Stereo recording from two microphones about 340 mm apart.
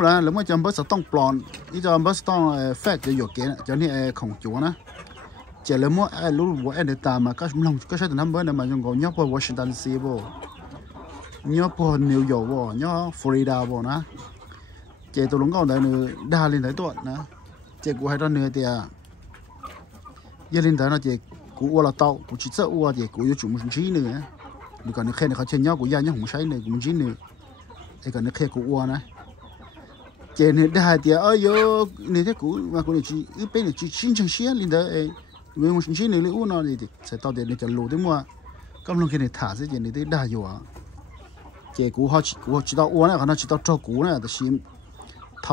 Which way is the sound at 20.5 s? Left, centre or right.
Centre.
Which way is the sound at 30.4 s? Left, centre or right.
Centre.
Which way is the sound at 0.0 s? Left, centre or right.
Centre.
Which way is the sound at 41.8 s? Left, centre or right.
Centre.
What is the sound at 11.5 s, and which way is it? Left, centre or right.
Speech, centre.